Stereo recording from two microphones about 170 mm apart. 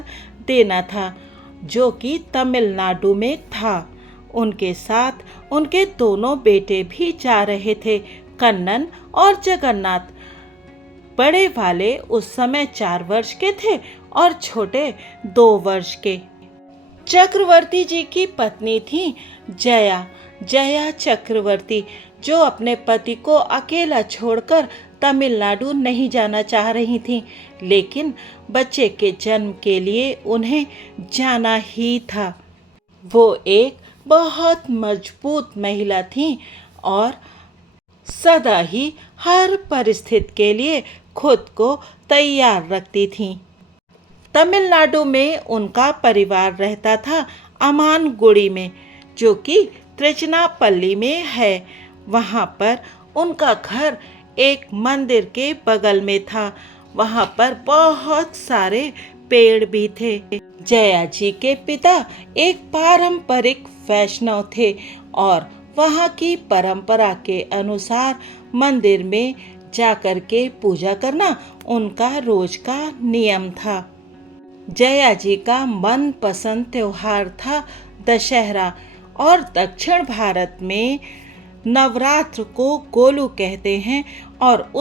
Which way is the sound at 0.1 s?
35° right (ahead or behind).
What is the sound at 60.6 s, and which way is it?
A woman's voice, 30° right (ahead or behind).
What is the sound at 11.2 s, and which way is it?
Speech, 35° right (ahead or behind).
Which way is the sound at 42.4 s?
40° right (ahead or behind).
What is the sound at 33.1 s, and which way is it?
A woman's voice, 25° right (ahead or behind).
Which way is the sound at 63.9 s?
35° right (ahead or behind).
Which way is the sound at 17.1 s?
30° right (ahead or behind).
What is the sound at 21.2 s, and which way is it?
Speech, 35° right (ahead or behind).